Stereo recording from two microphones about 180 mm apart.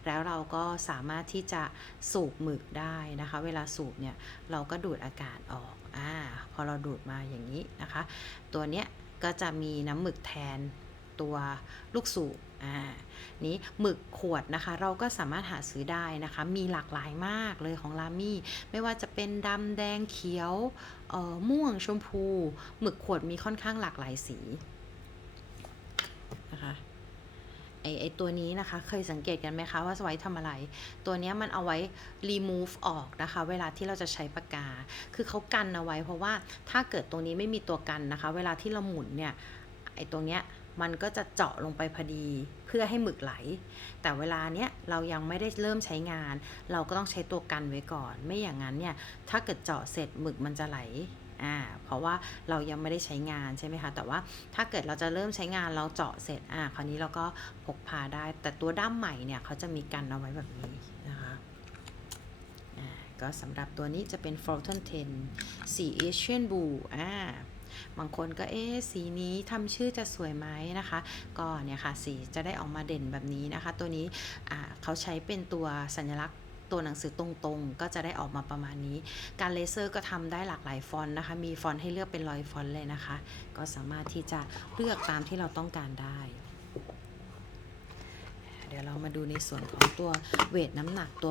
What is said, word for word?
แล้วเราก็สามารถที่จะสูบหมึกได้นะคะเวลาสูบเนี่ยเราก็ดูดอากาศออกอ่าพอเราดูดมาอย่างนี้นะคะตัวเนี้ยก็จะมีน้ำหมึกแทนตัวลูกสูบอ่านี้หมึกขวดนะคะเราก็สามารถหาซื้อได้นะคะมีหลากหลายมากเลยของลามี่ไม่ว่าจะเป็นดำแดงเขียวเอ่อม่วงชมพูหมึกขวดมีค่อนข้างหลากหลายสีนะคะไอไอตัวนี้นะคะเคยสังเกตกันไหมคะว่าไว้ทำอะไรตัวนี้มันเอาไว้ remove ออกนะคะเวลาที่เราจะใช้ปากกาคือเขากันเอาไว้เพราะว่าถ้าเกิดตรงนี้ไม่มีตัวกันนะคะเวลาที่เราหมุนเนี่ยไอตรงเนี้ยมันก็จะเจาะลงไปพอดีเพื่อให้หมึกไหลแต่เวลาเนี้ยเรายังไม่ได้เริ่มใช้งานเราก็ต้องใช้ตัวกันไว้ก่อนไม่อย่างนั้นเนี่ยถ้าเกิดเจาะเสร็จหมึกมันจะไหลอ่าเพราะว่าเรายังไม่ได้ใช้งานใช่ไหมคะแต่ว่าถ้าเกิดเราจะเริ่มใช้งานเราเจาะเสร็จอ่าคราวนี้เราก็พกพาได้แต่ตัวด้ามใหม่เนี่ยเขาจะมีกันเอาไว้แบบนี้นะคะอ่าก็สำหรับตัวนี้จะเป็น Fulton สิบสี Asian Blue อ่าบางคนก็เอ๊ะสีนี้ทำชื่อจะสวยไหมนะคะก็เนี่ยค่ะสีจะได้ออกมาเด่นแบบนี้นะคะตัวนี้อ่าเขาใช้เป็นตัวสัญลักษณ์ตัวหนังสือตรงๆก็จะได้ออกมาประมาณนี้การเลเซอร์ก็ทำได้หลากหลายฟอนต์นะคะมีฟอนต์ให้เลือกเป็นร้อยฟอนต์เลยนะคะก็สามารถที่จะเลือกตามที่เราต้องการได้เดี๋ยวเรามาดูในส่วนของตัวเวทน้ำหนักตัว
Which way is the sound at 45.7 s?
10° left (ahead or behind).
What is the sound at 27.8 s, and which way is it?
A woman's voice, 25° left (ahead or behind).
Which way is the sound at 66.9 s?
5° left (ahead or behind).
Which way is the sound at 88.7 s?
15° left (ahead or behind).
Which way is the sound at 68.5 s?
5° left (ahead or behind).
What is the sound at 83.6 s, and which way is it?
Speech, 20° left (ahead or behind).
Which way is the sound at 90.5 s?
20° left (ahead or behind).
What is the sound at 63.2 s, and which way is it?
Speech, 15° left (ahead or behind).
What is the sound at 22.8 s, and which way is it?
A woman's voice, 5° left (ahead or behind).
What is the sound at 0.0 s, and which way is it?
Speech, 5° left (ahead or behind).